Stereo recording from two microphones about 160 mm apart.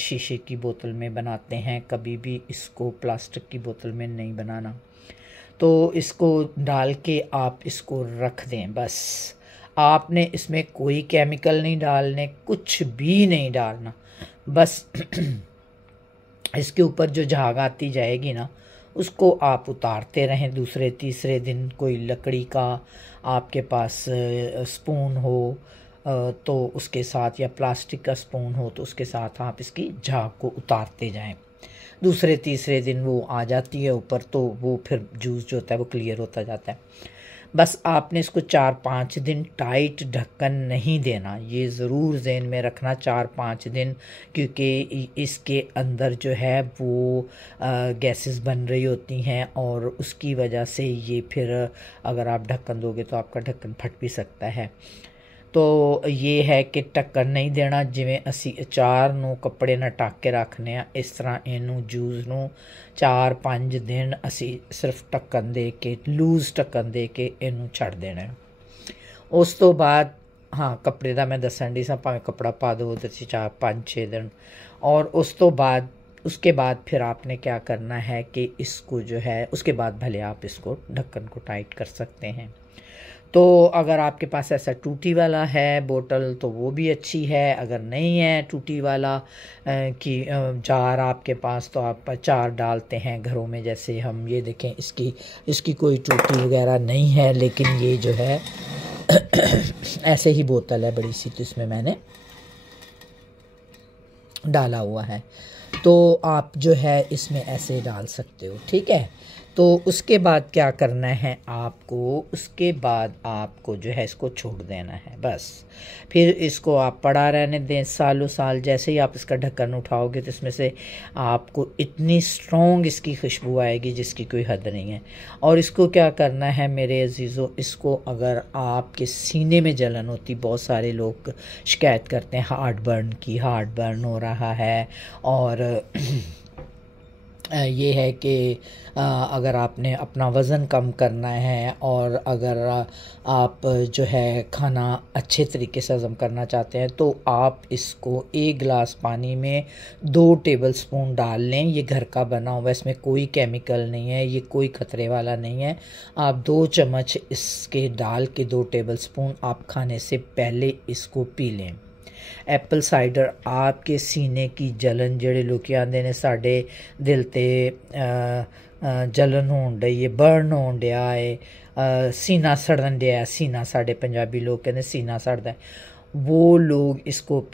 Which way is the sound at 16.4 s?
15° right (ahead or behind).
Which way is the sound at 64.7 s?
20° right (ahead or behind).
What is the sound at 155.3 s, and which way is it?
Speech, 20° right (ahead or behind).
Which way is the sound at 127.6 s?
25° right (ahead or behind).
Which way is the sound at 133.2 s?
15° right (ahead or behind).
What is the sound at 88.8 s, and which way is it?
Speech, 5° right (ahead or behind).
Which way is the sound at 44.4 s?
10° right (ahead or behind).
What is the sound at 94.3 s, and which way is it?
Speech, 25° right (ahead or behind).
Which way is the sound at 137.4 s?
25° right (ahead or behind).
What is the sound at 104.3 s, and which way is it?
Speech, 25° right (ahead or behind).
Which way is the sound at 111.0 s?
15° right (ahead or behind).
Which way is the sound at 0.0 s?
10° right (ahead or behind).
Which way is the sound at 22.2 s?
15° right (ahead or behind).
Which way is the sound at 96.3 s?
25° right (ahead or behind).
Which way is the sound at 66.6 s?
15° right (ahead or behind).